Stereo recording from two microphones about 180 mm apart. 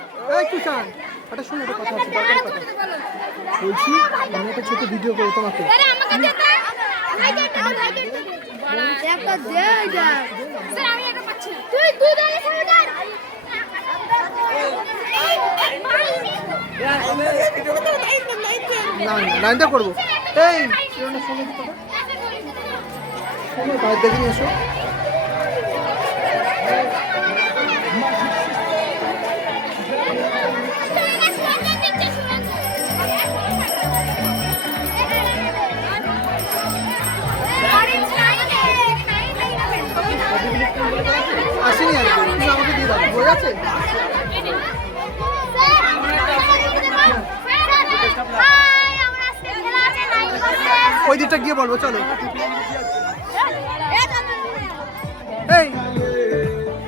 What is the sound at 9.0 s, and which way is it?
A child's voice, 40° right (ahead or behind).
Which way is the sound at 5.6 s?
70° right (ahead or behind).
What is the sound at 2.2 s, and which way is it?
Speech, 70° right (ahead or behind).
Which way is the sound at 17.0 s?
15° right (ahead or behind).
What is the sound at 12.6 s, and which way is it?
Speech, 50° right (ahead or behind).